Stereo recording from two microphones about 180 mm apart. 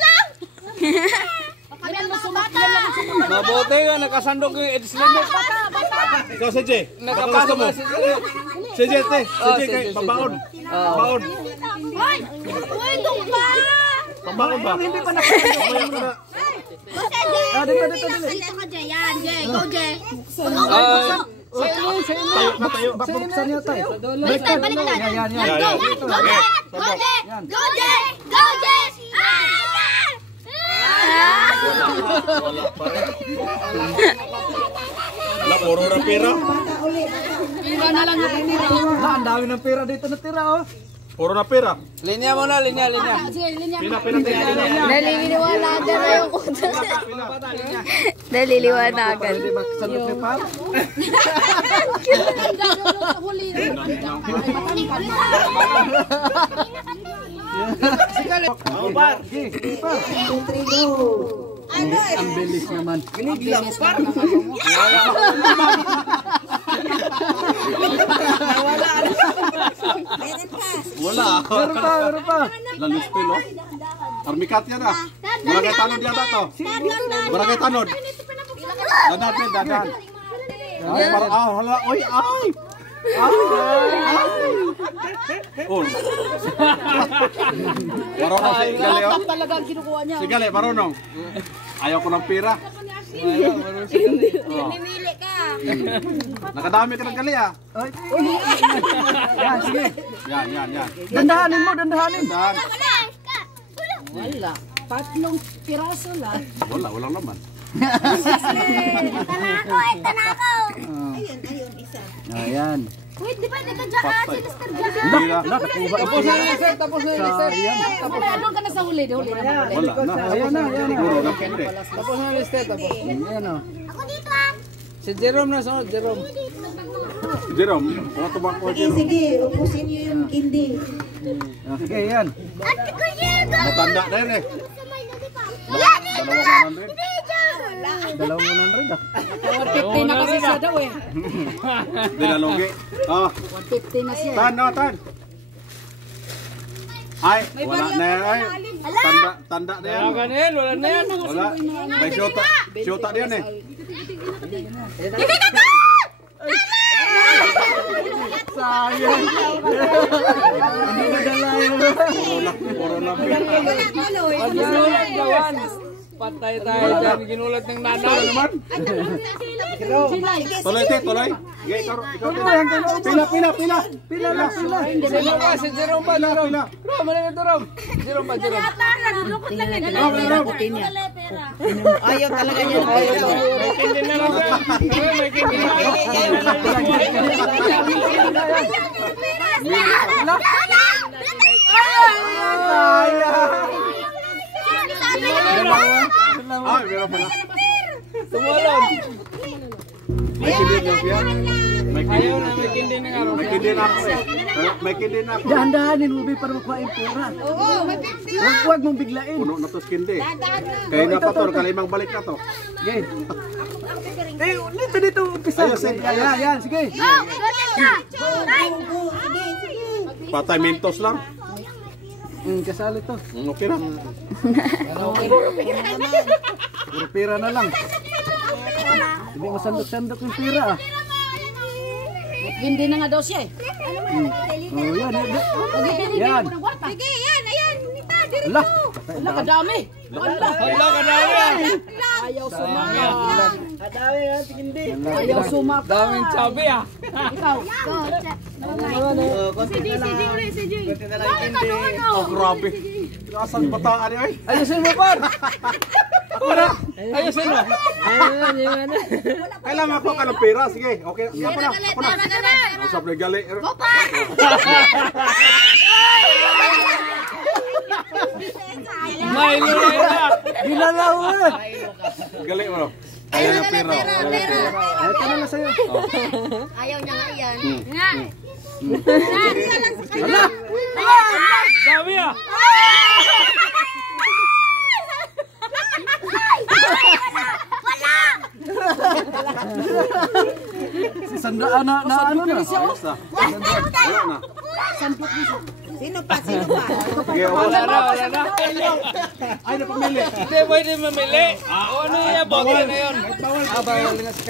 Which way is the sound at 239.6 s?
35° right (ahead or behind).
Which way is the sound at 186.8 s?
45° right (ahead or behind).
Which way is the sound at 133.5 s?
5° left (ahead or behind).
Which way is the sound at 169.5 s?
50° right (ahead or behind).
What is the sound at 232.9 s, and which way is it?
A woman's voice, 30° right (ahead or behind).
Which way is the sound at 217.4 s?
5° right (ahead or behind).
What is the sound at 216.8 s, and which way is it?
A child's voice, 5° left (ahead or behind).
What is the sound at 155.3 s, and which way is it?
Music, centre (ahead or behind).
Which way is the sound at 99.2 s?
45° right (ahead or behind).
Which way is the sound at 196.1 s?
20° right (ahead or behind).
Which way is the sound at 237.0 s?
50° right (ahead or behind).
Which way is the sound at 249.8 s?
55° right (ahead or behind).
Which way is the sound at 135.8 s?
5° left (ahead or behind).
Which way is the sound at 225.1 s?
45° right (ahead or behind).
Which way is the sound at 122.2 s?
50° right (ahead or behind).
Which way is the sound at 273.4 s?
50° right (ahead or behind).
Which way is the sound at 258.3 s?
55° right (ahead or behind).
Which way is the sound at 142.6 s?
25° left (ahead or behind).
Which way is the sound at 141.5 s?
35° right (ahead or behind).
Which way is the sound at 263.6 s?
5° right (ahead or behind).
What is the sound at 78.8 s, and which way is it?
A child's voice, centre (ahead or behind).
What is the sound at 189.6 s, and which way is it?
Children playing, 10° left (ahead or behind).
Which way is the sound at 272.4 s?
20° left (ahead or behind).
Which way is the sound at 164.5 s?
30° right (ahead or behind).